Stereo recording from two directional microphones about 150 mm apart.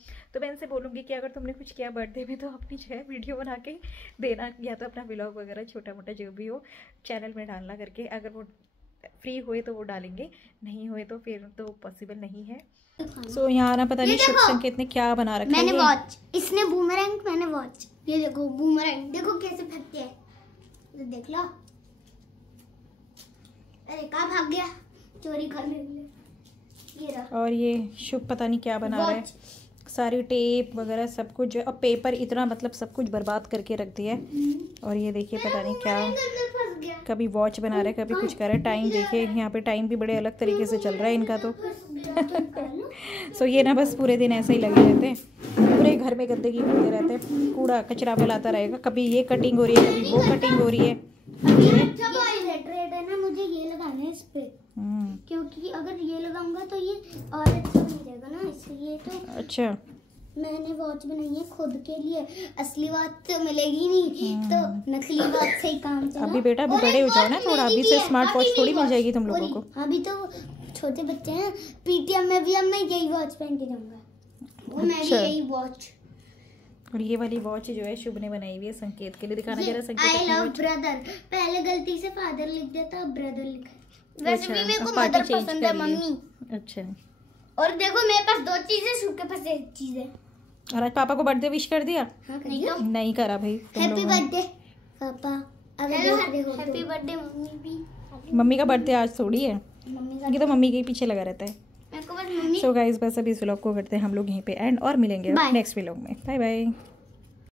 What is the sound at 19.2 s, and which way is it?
A woman's voice, 80° left.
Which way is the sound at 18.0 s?
30° left (ahead or behind).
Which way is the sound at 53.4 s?
35° right (ahead or behind).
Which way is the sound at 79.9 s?
90° left.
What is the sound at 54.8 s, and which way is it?
A woman's voice, 5° left (ahead or behind).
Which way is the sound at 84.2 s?
10° left (ahead or behind).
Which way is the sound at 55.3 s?
5° right (ahead or behind).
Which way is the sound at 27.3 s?
5° right (ahead or behind).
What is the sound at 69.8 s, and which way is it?
A child's voice, 25° left (ahead or behind).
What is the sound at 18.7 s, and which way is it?
A child's voice, 50° left (ahead or behind).